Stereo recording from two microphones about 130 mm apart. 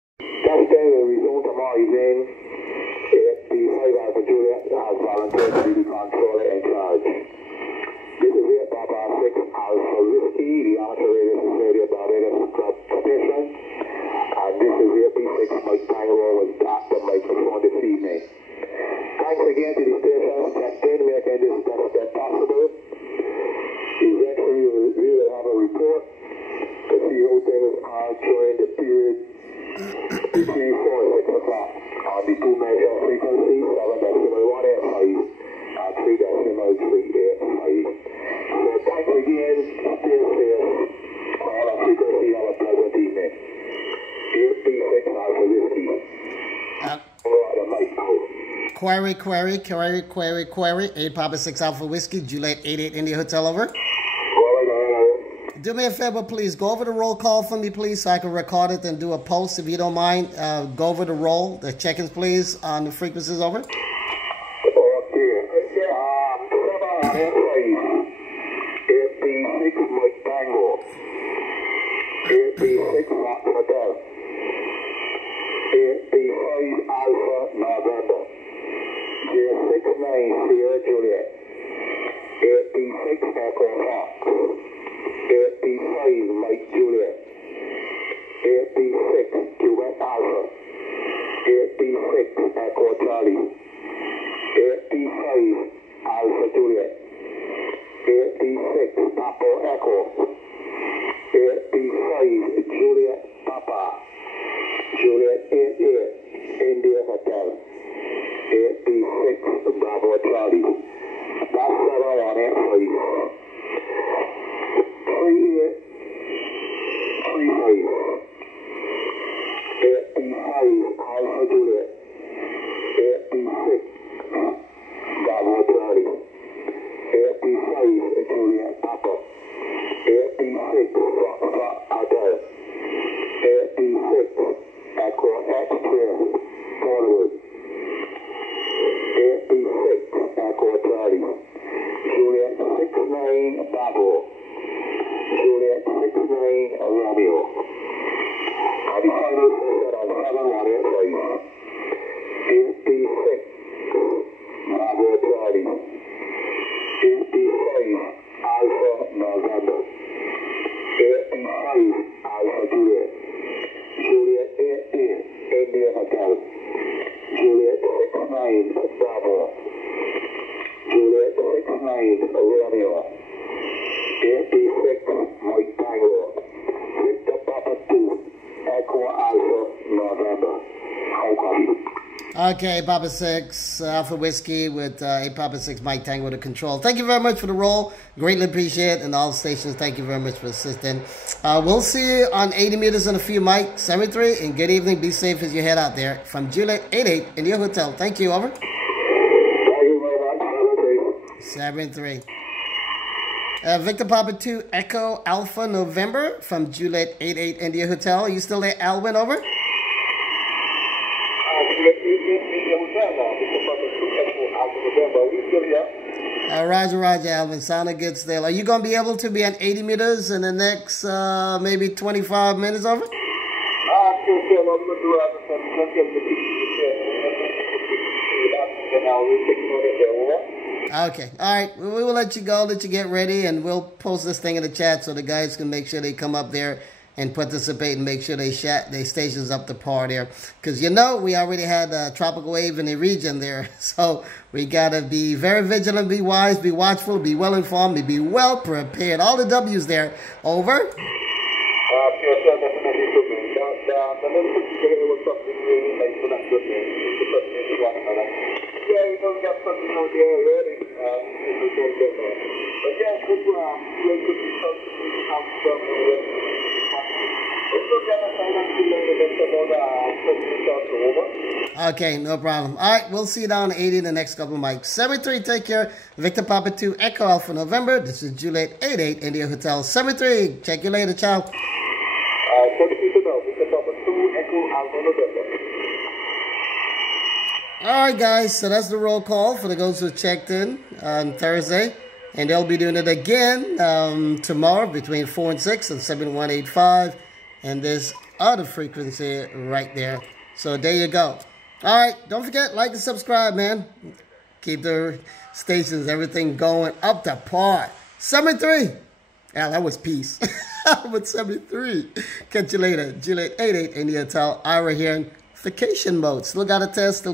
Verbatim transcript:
Capitan, resume tomorrow evening. A F P five Alpha Juliet has volunteered to be the controller in charge. This is Viet Papa six Alpha Whiskey, the amateur radio society of Barbados Club Station. And this is A P six Mike Tango with at the microphone this evening. Thanks again to the station captain making this step possible. Eventually we will have a report to see how things are during the period between four and six o'clock on the two measure frequency, seven decimal one eight five and three decimal three eight five. So thanks again, stay safe, all our frequency, have a pleasant evening. A P six Alpha Whiskey. Uh, query, query, query, query, query. eight Papa six Alpha Whiskey, Juliet eighty-eight India Hotel, over. Do me a favor, please. Go over the roll call for me, please, so I can record it and do a post, if you don't mind. Uh, go over the roll, the check-ins, please, on the frequencies, over. Okay. Um, A P six Mike Tango. A P six Rock Hotel. A P five Alpha November. J six nine Sierra Juliet. A P six Echo Fox. A P five Mike Juliet. A P six Quebec Alpha. A P six Echo Charlie. A P five Alpha Juliet. A P six Papa Echo. A P five Juliet Papa. Juliet eighty-eight India Hotel. A P six Bravo Charlie. That's seven one eight five. three eight three five. A P five Alpha Juliet. A P six Bravo Charlie. A P five Juliet Papa. A P six Fox Hotel. A P six Echo X-Trail Forward. A P six Echo Charlie. Juliet six nine Bravo. Juliet six nine Romeo. And the final set on seven one eight five. A P six Bravo Charlie. A P five Alpha November. A P five Alpha Juliet. Juliet eighty-eight India Hotel. Juliet six nine Bravo. Juliet six nine Romeo. A P six Mike Tango. Victor Papa two. Echo Alpha November. Hong Kong. Okay, Papa six, uh, Alpha Whiskey with uh, eight Papa six, Mike Tango to control. Thank you very much for the roll. Greatly appreciate it. And all stations, thank you very much for assisting. Uh, we'll see you on eighty meters in a few, Mike. seventy-three, and good evening. Be safe as you head out there. From Juliet eighty-eight in your hotel. Thank you, over. Thank you very much. seventy-three. Uh, Victor Papa two, Echo Alpha November from Juliet eighty-eight India Hotel. Are you still there, Alwyn, over? Uh, Roger, Roger, Alvin. Sounded good still. Are you going to be able to be on eighty meters in the next uh, maybe twenty-five minutes, over? Okay. All right. We will let you go, let you get ready, and we'll post this thing in the chat so the guys can make sure they come up there and participate and make sure they chat they stations up to par there, because you know we already had a tropical wave in the region there, so we gotta be very vigilant, be wise, be watchful, be well informed, be well prepared. All the W's there. Over. Okay, no problem. All right, we'll see you down to eighty in the next couple of mics. seventy-three, take care. Victor Papa two, Echo Alpha November. This is Juliet eighty-eight, India Hotel. seventy-three, check you later, ciao. Uh, seventy-two, Victor Papa two, Echo Alpha November. All right, guys, so that's the roll call for the guys who checked in on Thursday. And they'll be doing it again um, tomorrow between four and six and seven one eight five. And this other frequency right there. So there you go. All right, don't forget, like and subscribe, man. Keep the stations, everything going up to par. seventy-three. Yeah, that was peace. With seventy-three. Catch you later. Juliet eighty-eight, India Hotel. Ira here in vacation mode. Still got a test. Still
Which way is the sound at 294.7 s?
15° left (ahead or behind).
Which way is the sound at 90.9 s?
10° left (ahead or behind).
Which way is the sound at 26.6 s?
15° left (ahead or behind).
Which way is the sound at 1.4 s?
15° left (ahead or behind).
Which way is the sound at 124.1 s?
15° left (ahead or behind).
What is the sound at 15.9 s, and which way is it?
Speech, 15° left (ahead or behind).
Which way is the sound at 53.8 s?
15° left (ahead or behind).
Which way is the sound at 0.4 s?
10° left (ahead or behind).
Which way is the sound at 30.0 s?
20° left (ahead or behind).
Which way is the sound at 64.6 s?
15° left (ahead or behind).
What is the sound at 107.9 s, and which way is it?
Radio, 10° left (ahead or behind).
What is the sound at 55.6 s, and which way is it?
Speech, 20° left (ahead or behind).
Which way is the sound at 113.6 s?
10° left (ahead or behind).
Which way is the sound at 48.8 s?
20° left (ahead or behind).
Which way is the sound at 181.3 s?
10° left (ahead or behind).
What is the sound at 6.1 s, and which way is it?
Speech, 15° left (ahead or behind).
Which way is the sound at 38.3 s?
15° left (ahead or behind).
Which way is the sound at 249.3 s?
15° left (ahead or behind).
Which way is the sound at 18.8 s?
15° left (ahead or behind).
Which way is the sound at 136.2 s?
15° left (ahead or behind).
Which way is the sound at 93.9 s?
5° left (ahead or behind).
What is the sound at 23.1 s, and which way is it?
Radio, 15° left (ahead or behind).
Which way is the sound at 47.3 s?
15° left (ahead or behind).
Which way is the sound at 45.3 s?
15° left (ahead or behind).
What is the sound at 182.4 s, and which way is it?
A man's voice, 20° left (ahead or behind).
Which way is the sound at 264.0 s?
10° left (ahead or behind).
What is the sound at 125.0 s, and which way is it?
Radio, 15° left (ahead or behind).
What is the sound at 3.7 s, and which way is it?
Radio, 10° left (ahead or behind).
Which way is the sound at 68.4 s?
5° left (ahead or behind).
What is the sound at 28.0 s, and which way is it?
Speech, 15° left (ahead or behind).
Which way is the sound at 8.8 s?
15° left (ahead or behind).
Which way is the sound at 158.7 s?
10° left (ahead or behind).